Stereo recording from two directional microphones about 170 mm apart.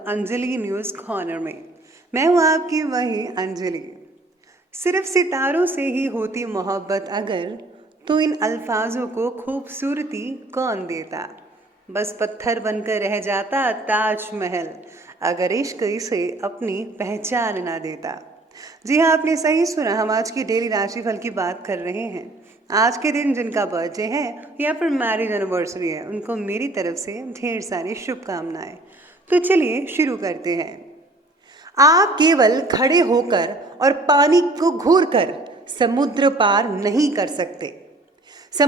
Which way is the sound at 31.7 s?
20° right (ahead or behind).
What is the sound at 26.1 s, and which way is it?
A woman's voice, 5° right (ahead or behind).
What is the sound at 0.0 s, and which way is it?
A woman's voice, 10° right (ahead or behind).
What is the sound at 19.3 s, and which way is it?
A woman's voice, 20° right (ahead or behind).